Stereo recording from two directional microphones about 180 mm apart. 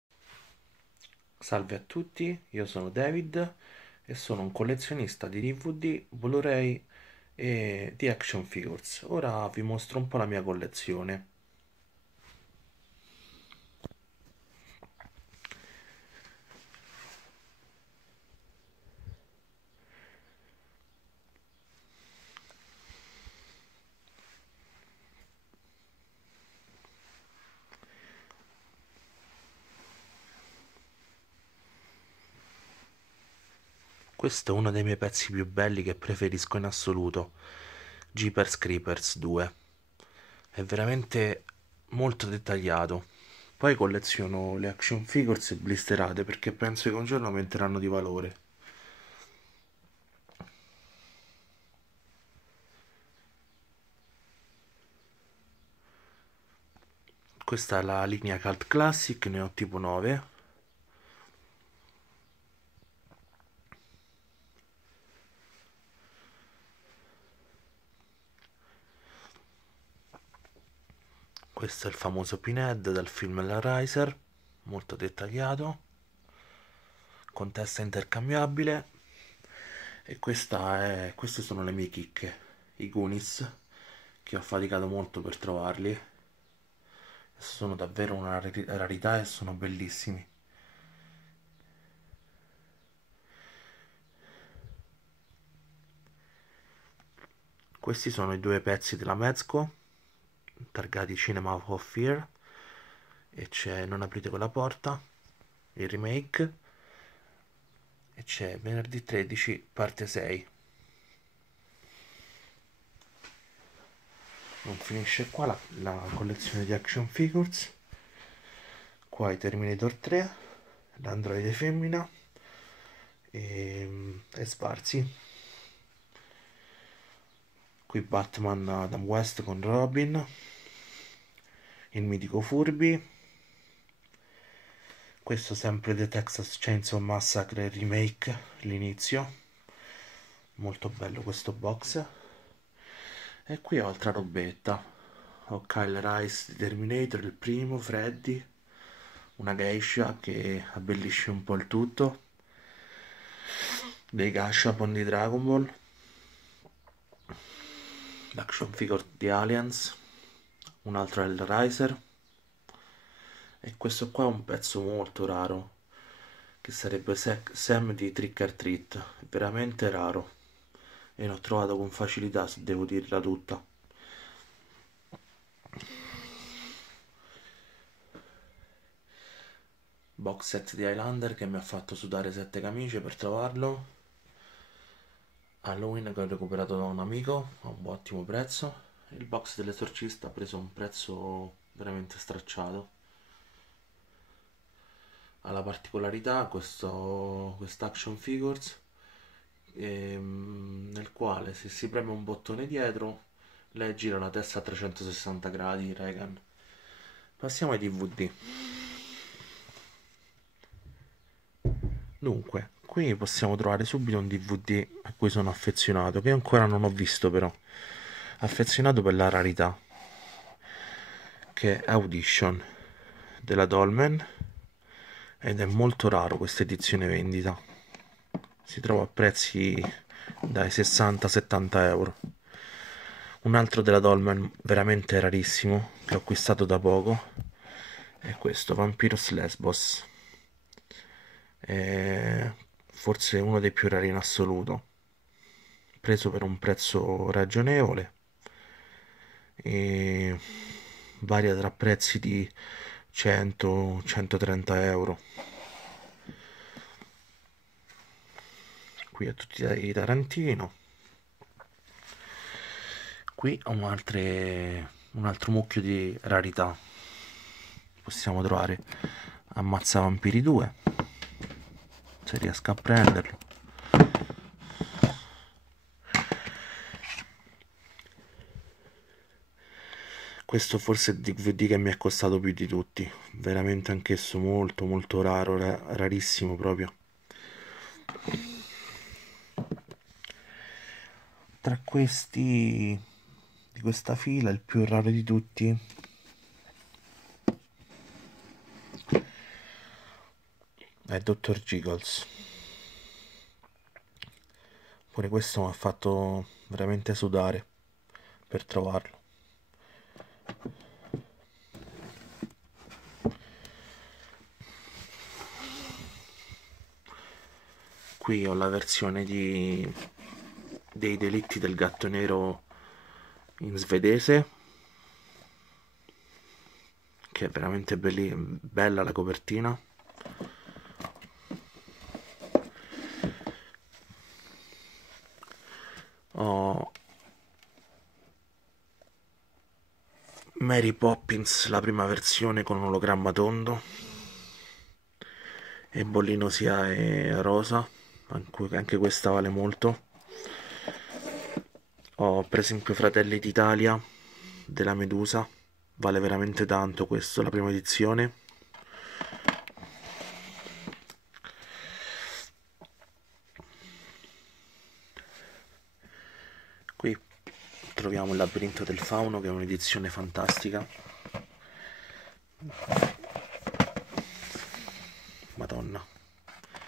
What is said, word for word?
Salve a tutti, io sono David e sono un collezionista di D V D, Blu-ray e di action figures. Ora vi mostro un po' la mia collezione. Questo è uno dei miei pezzi più belli che preferisco in assoluto, Jeepers Creepers due. È veramente molto dettagliato. Poi colleziono le action figures blisterate perché penso che un giorno aumenteranno di valore. Questa è la linea Cult Classic, ne ho tipo nove. Questo è il famoso Pinhead dal film La Riser, molto dettagliato, con testa intercambiabile. E questa è, queste sono le mie chicche, i Goonies, che ho faticato molto per trovarli. Sono davvero una rarità e sono bellissimi. Questi sono i due pezzi della Mezco, targati Cinema of Fear, e c'è Non aprite quella porta, il remake, e c'è Venerdì tredici parte sei. Non finisce qua la, la collezione di action figures. Qua i Terminator tre, l'androide femmina e, e Sbarzi. Qui Batman Adam West con Robin, il mitico Furby, questo sempre The Texas Chainsaw Massacre remake, l'inizio, molto bello questo box. E qui ho altra robetta, ho Kyle Reese di Terminator, il primo, Freddy, una geisha che abbellisce un po' il tutto, dei Gashapon di Dragon Ball, l'action figure di Aliens, un altro Hellraiser, e questo qua è un pezzo molto raro che sarebbe Sam di Trick or Treat, è veramente raro e l'ho trovato con facilità, se devo dirla tutta. Box set di Highlander che mi ha fatto sudare sette camicie per trovarlo. Halloween che ho recuperato da un amico a un ottimo prezzo. Il box dell'esorcista ha preso un prezzo veramente stracciato. ha la particolarità, questo quest action figures, ehm, nel quale se si preme un bottone dietro lei gira la testa a trecentosessanta gradi, Regan. Passiamo ai D V D. Dunque, qui possiamo trovare subito un D V D a cui sono affezionato, che ancora non ho visto però. Affezionato per la rarità, che è Audition della Dolmen, ed è molto raro questa edizione vendita. Si trova a prezzi dai sessanta settanta euro. Un altro della Dolmen veramente rarissimo, che ho acquistato da poco, è questo, Vampiros Lesbos. È forse uno dei più rari in assoluto, preso per un prezzo ragionevole, e varia tra prezzi di cento centotrenta euro. Qui è tutti di Tarantino. Qui ho un, altre, un altro mucchio di rarità. Possiamo trovare Ammazza Vampiri due, se riesco a prenderlo. Questo forse è il D V D che mi è costato più di tutti, veramente anch'esso molto molto raro, rarissimo proprio. Tra questi di questa fila il più raro di tutti è Doctor Giggles. Pure questo mi ha fatto veramente sudare per trovarlo. Qui ho la versione di dei delitti del gatto nero in svedese, che è veramente belli, bella la copertina. Ho Mary Poppins, la prima versione con un ologramma tondo, e Bollino Sia e Rosa, anche questa vale molto. Ho per esempio Fratelli d'Italia della Medusa, vale veramente tanto questo, la prima edizione. Qui troviamo Il Labirinto del Fauno, che è un'edizione fantastica. Madonna,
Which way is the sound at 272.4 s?
Centre (ahead or behind).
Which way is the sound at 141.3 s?
15° left (ahead or behind).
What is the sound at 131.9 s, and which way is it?
Speech, 5° left (ahead or behind).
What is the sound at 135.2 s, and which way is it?
Speech, 15° left (ahead or behind).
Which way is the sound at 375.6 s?
5° right (ahead or behind).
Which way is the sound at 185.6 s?
25° right (ahead or behind).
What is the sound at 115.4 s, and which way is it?
Speech, 5° left (ahead or behind).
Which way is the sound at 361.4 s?
Centre (ahead or behind).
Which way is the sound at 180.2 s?
30° right (ahead or behind).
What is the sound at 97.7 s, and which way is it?
Speech, 5° left (ahead or behind).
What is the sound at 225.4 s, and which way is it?
Speech, centre (ahead or behind).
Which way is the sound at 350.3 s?
5° right (ahead or behind).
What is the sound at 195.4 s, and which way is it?
Speech, 35° right (ahead or behind).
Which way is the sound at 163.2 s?
20° right (ahead or behind).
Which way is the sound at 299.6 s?
5° left (ahead or behind).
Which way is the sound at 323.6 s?
5° right (ahead or behind).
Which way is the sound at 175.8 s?
5° left (ahead or behind).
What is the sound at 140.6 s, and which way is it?
Speech, 15° left (ahead or behind).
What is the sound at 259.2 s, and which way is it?
Speech, 5° right (ahead or behind).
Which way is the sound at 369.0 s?
15° right (ahead or behind).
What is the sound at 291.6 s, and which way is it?
Speech, 15° left (ahead or behind).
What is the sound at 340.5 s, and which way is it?
Speech, centre (ahead or behind).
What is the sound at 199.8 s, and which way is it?
Speech, 35° right (ahead or behind).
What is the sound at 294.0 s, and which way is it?
Speech, 20° left (ahead or behind).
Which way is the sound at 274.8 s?
Centre (ahead or behind).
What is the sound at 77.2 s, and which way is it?
Speech, centre (ahead or behind).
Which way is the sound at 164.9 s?
20° right (ahead or behind).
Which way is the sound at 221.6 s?
10° right (ahead or behind).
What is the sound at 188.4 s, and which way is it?
Speech, 30° right (ahead or behind).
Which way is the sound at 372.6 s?
25° left (ahead or behind).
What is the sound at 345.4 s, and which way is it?
Speech, centre (ahead or behind).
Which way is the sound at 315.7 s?
Centre (ahead or behind).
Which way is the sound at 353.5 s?
5° right (ahead or behind).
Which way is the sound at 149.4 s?
15° right (ahead or behind).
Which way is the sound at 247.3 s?
5° right (ahead or behind).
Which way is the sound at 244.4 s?
20° right (ahead or behind).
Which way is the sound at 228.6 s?
Centre (ahead or behind).